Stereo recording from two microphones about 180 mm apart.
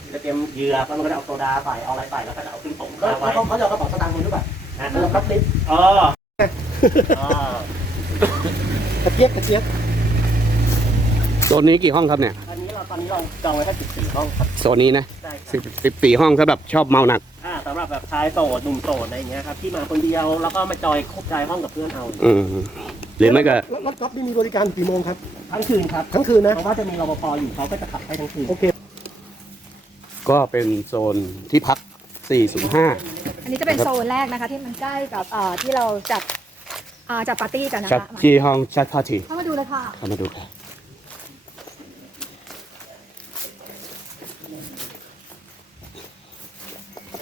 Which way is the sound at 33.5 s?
5° right (ahead or behind).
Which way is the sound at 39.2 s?
20° right (ahead or behind).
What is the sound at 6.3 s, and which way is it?
Speech, 55° left (ahead or behind).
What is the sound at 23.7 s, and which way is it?
Speech, 30° left (ahead or behind).